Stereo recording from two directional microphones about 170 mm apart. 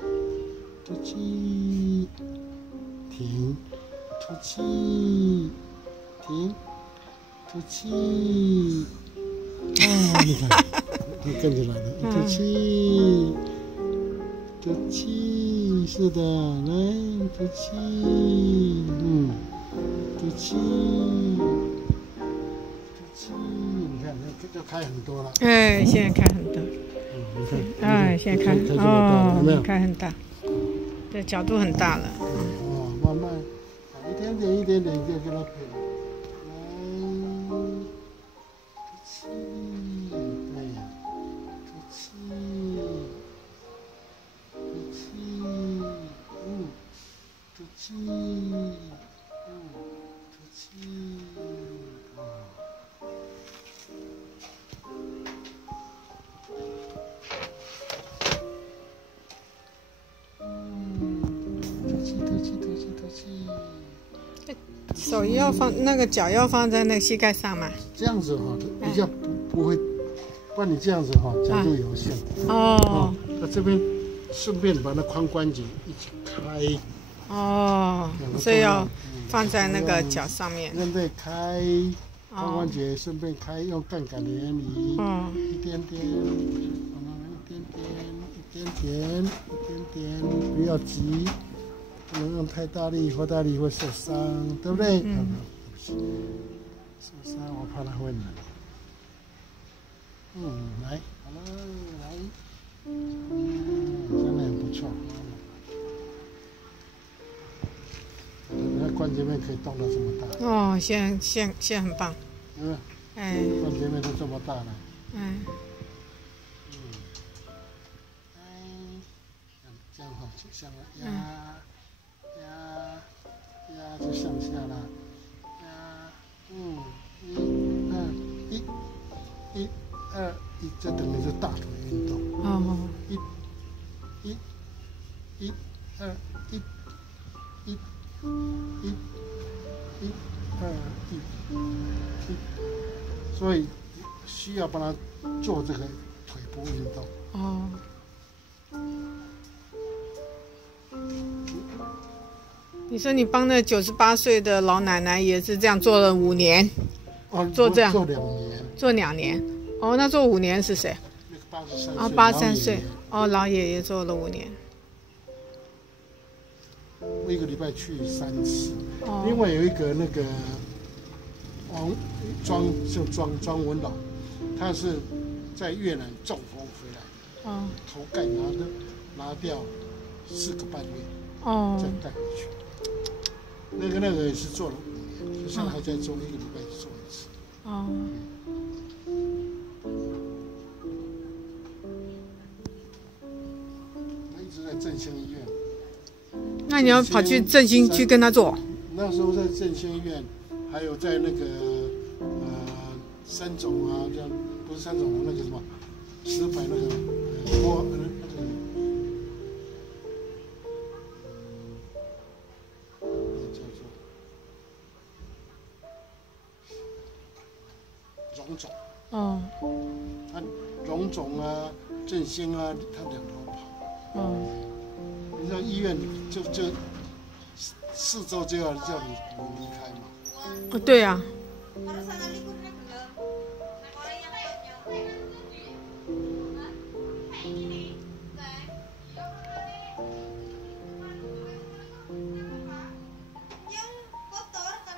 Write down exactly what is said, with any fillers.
吐气，停，吐气，停，吐气。啊，你看，你跟着来了，吐气，吐气，是的，来，吐气，嗯，吐气，吐气，你看，这就开很多了。哎，现在开很多。嗯，你看，哎，现在开哦，开很大，对，角度很大了。哦，慢慢，一点点，一点点就给它配。吐气，嗯，吐气，啊。嗯，吐气，吐气，吐气，吐气。手要放，那个脚要放在那个膝盖上嘛。这样子哈，比较不不会，不然你这样子哈，角度有限。哦。那这边顺便把那髋关节一起开。哦，所以要放在那个脚上面。韧带开，髋关节顺便开，用杠杆原理。嗯，一点点，慢慢一点点，一点点，一点点，不要急，不能用太大力，或大力会受伤，对不对？嗯。受伤，我怕它会冷。嗯，来，好了，来，嗯，真的很不错。那关节面可以动到这么大哦，现在现现在很棒，嗯，哎，关节面都这么大了，嗯，嗯，哎，这样好，就向压压压就向下了，压，嗯，一二一，一二一，这等于是大腿运动哦，一，一，一二一，一。一、一、二、一、一，所以需要帮他做这个腿部运动。哦。你说你帮那九十八岁的老奶奶也是这样做了五年？哦，做这样。做两年。做两年。哦，那做五年是谁？那个八十三岁。啊，八十三岁。哦，老爷爷做了五年。我一个礼拜去三次，哦、另外有一个那个王庄姓庄庄文老，他是在越南中风回来，哦、头盖拿的拿掉四个半月，哦、再带回去。那个那个也是做了五年，现在还在做，一个礼拜做一次。哦。我一直在振兴医院。那你要跑去振兴去跟他做？那时候在振兴医院，还有在那个呃三种啊，这样不是三种那个什么石牌那个波呃那个叫做荣总。哦。他荣总啊，振兴啊，他两头跑。哦。你知道医院就就四周就要叫你离开嘛？哦，对啊。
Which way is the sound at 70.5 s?
20° right (ahead or behind).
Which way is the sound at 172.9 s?
Centre (ahead or behind).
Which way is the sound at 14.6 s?
40° right (ahead or behind).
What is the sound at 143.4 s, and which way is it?
Speech, 10° right (ahead or behind).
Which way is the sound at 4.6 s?
Centre (ahead or behind).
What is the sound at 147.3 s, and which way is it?
Speech, centre (ahead or behind).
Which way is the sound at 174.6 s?
5° right (ahead or behind).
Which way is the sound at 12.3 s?
50° right (ahead or behind).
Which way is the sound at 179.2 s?
5° right (ahead or behind).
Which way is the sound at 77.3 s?
Centre (ahead or behind).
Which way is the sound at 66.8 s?
15° right (ahead or behind).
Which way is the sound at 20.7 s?
5° left (ahead or behind).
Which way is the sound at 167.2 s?
10° right (ahead or behind).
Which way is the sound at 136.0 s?
10° right (ahead or behind).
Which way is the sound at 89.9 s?
15° right (ahead or behind).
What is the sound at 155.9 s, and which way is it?
Speech, 5° right (ahead or behind).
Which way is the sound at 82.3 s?
5° right (ahead or behind).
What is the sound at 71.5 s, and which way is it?
Speech, 5° right (ahead or behind).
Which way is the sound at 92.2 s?
15° right (ahead or behind).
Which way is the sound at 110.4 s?
5° right (ahead or behind).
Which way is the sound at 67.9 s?
25° right (ahead or behind).